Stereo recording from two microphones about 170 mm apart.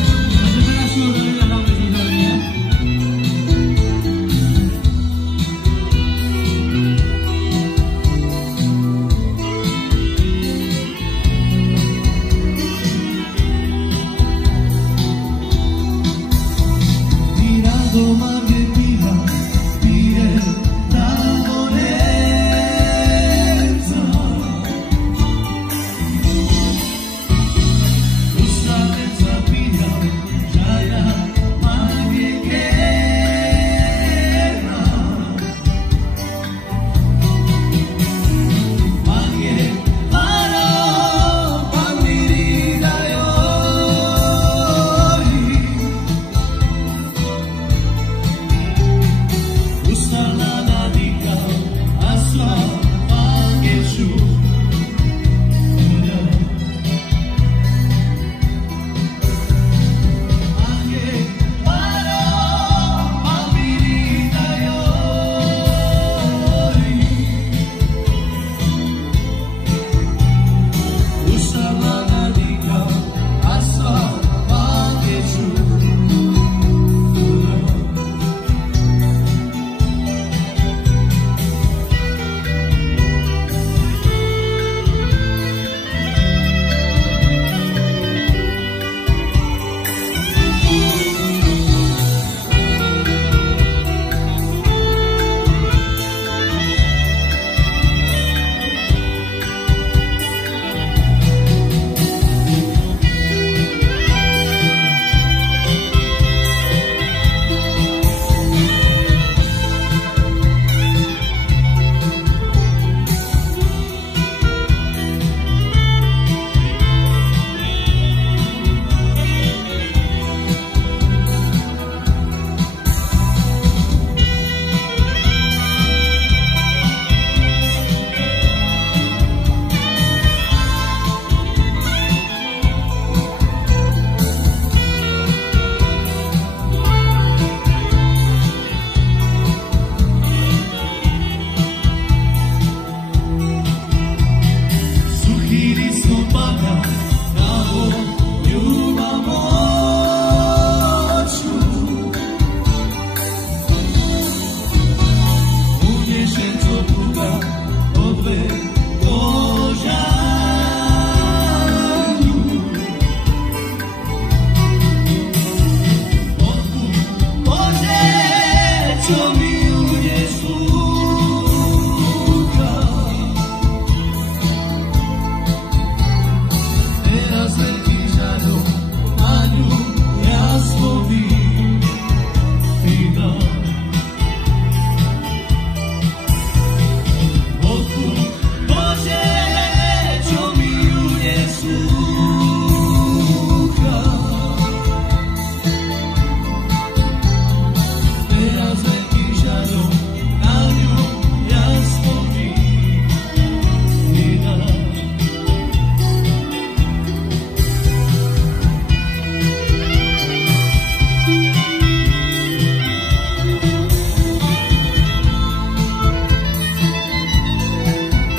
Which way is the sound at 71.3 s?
35° right (ahead or behind).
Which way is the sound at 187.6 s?
45° right (ahead or behind).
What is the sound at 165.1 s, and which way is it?
Music, 50° right (ahead or behind).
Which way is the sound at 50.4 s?
40° right (ahead or behind).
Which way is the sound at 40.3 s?
40° right (ahead or behind).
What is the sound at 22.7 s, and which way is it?
Music, 25° right (ahead or behind).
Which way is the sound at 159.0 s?
35° right (ahead or behind).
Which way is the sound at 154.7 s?
35° right (ahead or behind).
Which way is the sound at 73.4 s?
25° right (ahead or behind).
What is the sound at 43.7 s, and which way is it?
Music, 25° right (ahead or behind).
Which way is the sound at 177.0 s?
25° right (ahead or behind).